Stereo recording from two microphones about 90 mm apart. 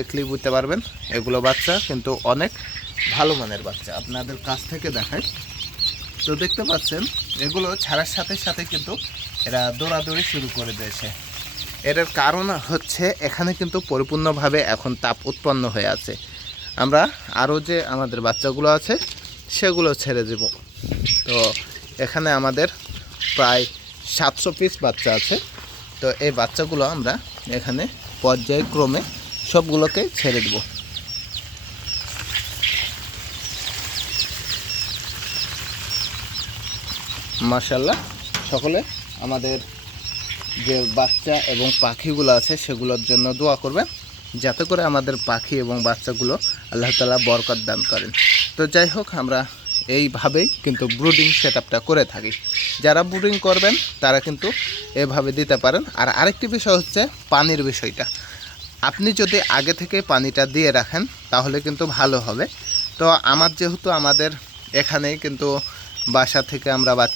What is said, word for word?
দেখলেই বুঝতে পারবেন এগুলো বাচ্চা কিন্তু অনেক ভালো মানের বাচ্চা। আপনাদের কাছ থেকে দেখাই তো দেখতে পাচ্ছেন এগুলো ছাড়ার সাথে সাথে কিন্তু এরা দৌড়াদৌড়ি শুরু করে দিয়েছে। এর কারণ হচ্ছে এখানে কিন্তু পরিপূর্ণভাবে এখন তাপ উৎপন্ন হয়ে আছে। আমরা আরও যে আমাদের বাচ্চাগুলো আছে সেগুলো ছেড়ে দেব। তো এখানে আমাদের প্রায় সাতশো পিস বাচ্চা আছে। তো এই বাচ্চাগুলো আমরা এখানে পর্যায়ক্রমে সবগুলোকে ছেড়ে দেব। মাশাআল্লাহ সকলে আমাদের যে বাচ্চা এবং পাখিগুলো আছে সেগুলোর জন্য দোয়া করবেন যাতে করে আমাদের পাখি এবং বাচ্চাগুলো আল্লাহ তাআলা বরকত দান করেন। তো যাই হোক আমরা এইভাবেই কিন্তু ব্রুডিং সেটআপটা করে থাকি। যারা ব্রুডিং করবেন তারা কিন্তু এভাবে দিতে পারেন। আর আরেকটি বিষয় হচ্ছে পানির বিষয়টা। আপনি যদি আগে থেকে পানিটা দিয়ে রাখেন তাহলে কিন্তু ভালো হবে। তো আমার যেহেতু আমাদের এখানেই কিন্তু বাসা থেকে আমরা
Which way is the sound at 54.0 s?
60° left (ahead or behind).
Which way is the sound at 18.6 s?
50° left (ahead or behind).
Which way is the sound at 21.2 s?
65° left (ahead or behind).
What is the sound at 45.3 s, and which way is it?
Speech, 45° left (ahead or behind).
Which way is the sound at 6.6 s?
60° right (ahead or behind).